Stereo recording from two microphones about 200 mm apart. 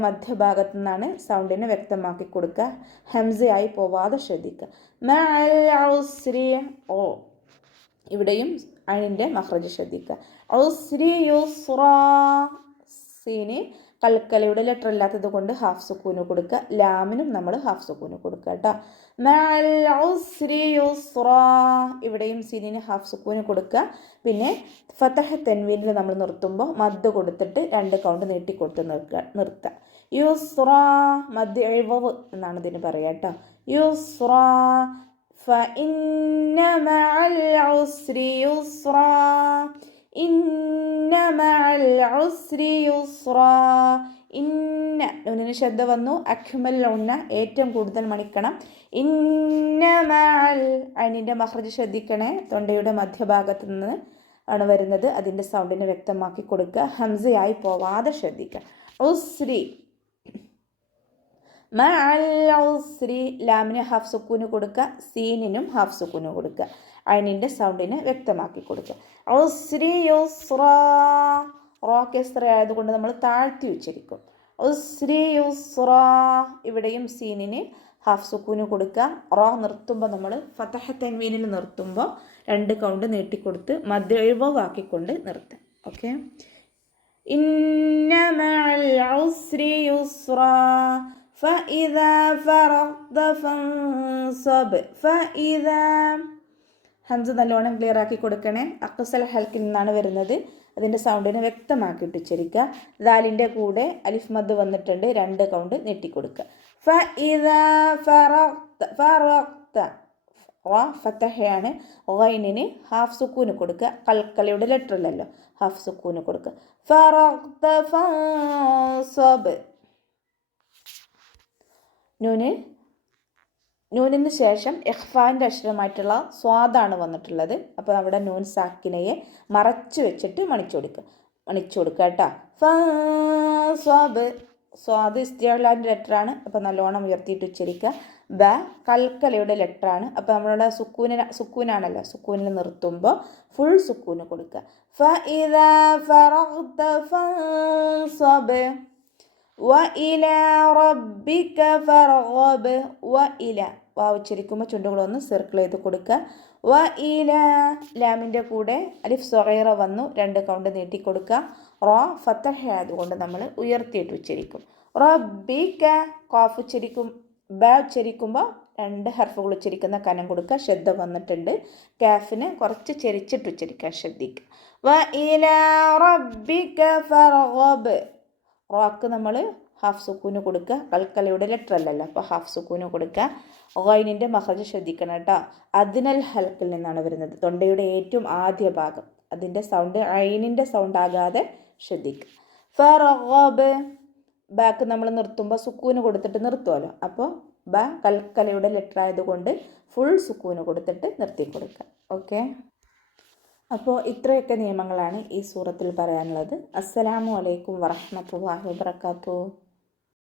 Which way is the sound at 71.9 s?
20° left (ahead or behind).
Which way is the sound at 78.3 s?
55° left (ahead or behind).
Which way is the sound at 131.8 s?
60° left (ahead or behind).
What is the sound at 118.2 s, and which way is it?
A woman's voice, 20° left (ahead or behind).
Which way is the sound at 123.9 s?
20° left (ahead or behind).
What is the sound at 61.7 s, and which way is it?
A woman's voice, 20° left (ahead or behind).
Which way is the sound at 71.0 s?
55° left (ahead or behind).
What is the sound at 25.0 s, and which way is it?
A woman's voice, 15° left (ahead or behind).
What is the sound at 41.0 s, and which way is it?
A woman's voice, 15° left (ahead or behind).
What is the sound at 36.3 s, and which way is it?
A woman's voice, 15° left (ahead or behind).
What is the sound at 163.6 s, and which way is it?
A woman's voice, 20° left (ahead or behind).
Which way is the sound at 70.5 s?
45° left (ahead or behind).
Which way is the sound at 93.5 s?
15° left (ahead or behind).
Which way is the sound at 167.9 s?
20° left (ahead or behind).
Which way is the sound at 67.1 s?
20° left (ahead or behind).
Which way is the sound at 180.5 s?
20° left (ahead or behind).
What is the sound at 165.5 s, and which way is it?
A woman's voice, 20° left (ahead or behind).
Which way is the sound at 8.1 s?
20° left (ahead or behind).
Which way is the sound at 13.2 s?
20° left (ahead or behind).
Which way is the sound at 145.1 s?
20° left (ahead or behind).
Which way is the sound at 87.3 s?
10° left (ahead or behind).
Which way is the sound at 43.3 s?
20° left (ahead or behind).